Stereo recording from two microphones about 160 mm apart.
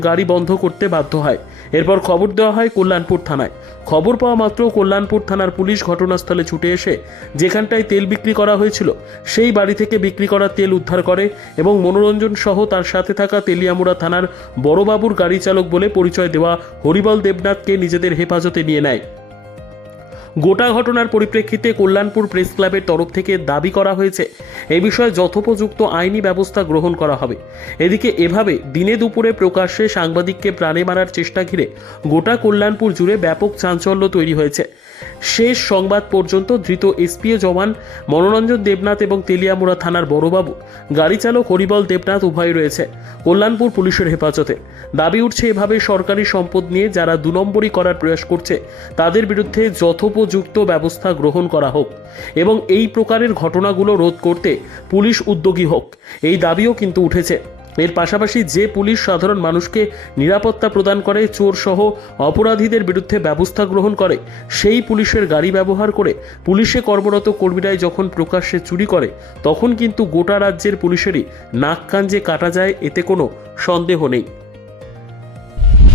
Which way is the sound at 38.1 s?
20° left (ahead or behind).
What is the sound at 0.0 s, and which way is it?
Speech, 20° left (ahead or behind).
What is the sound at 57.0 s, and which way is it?
Speech, 25° left (ahead or behind).